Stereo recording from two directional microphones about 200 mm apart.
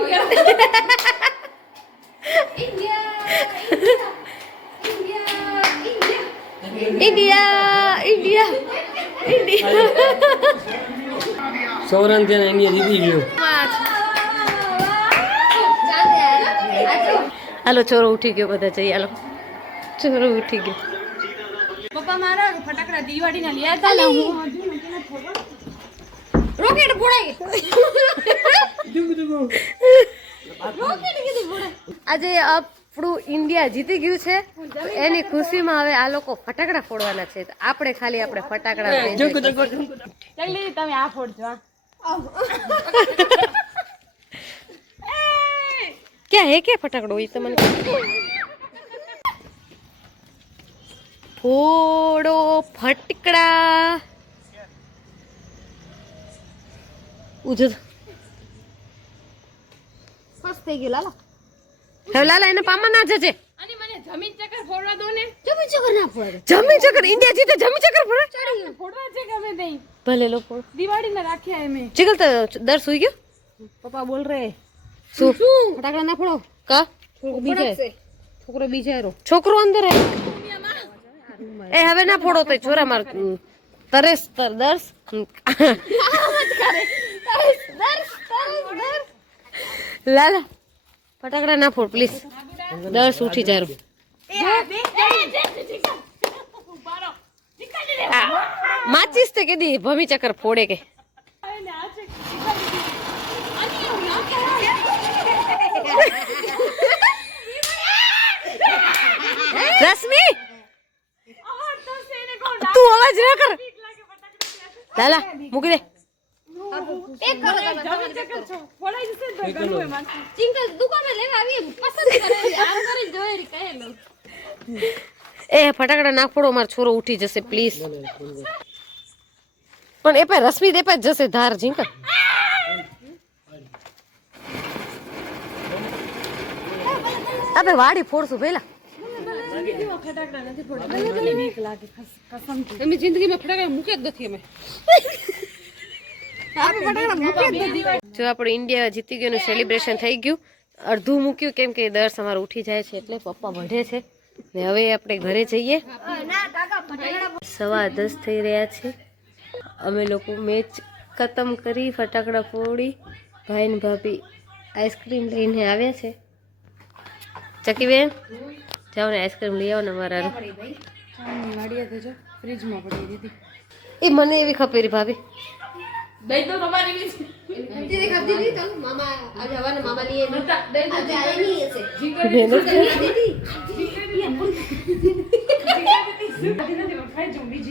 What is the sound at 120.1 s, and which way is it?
Speech, 30° left (ahead or behind).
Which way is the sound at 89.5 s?
20° right (ahead or behind).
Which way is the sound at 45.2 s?
45° left (ahead or behind).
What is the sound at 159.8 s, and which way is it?
A woman's voice, 25° left (ahead or behind).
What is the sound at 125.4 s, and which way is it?
Speech, 10° right (ahead or behind).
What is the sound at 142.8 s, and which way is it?
Speech, 55° right (ahead or behind).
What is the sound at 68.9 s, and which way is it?
Speech, 20° right (ahead or behind).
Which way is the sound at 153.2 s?
5° right (ahead or behind).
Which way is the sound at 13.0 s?
5° right (ahead or behind).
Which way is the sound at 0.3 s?
Centre (ahead or behind).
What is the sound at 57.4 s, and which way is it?
Speech, 25° right (ahead or behind).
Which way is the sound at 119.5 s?
55° left (ahead or behind).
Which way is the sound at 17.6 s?
10° right (ahead or behind).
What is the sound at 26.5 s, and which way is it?
Speech, 40° right (ahead or behind).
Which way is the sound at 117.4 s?
40° left (ahead or behind).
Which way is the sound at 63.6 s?
55° right (ahead or behind).